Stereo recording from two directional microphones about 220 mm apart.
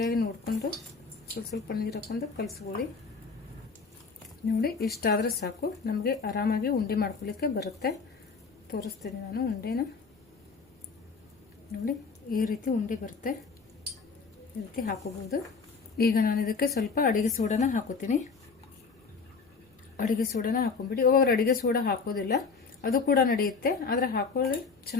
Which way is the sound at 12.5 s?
35° left (ahead or behind).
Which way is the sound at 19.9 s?
35° left (ahead or behind).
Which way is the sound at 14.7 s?
35° left (ahead or behind).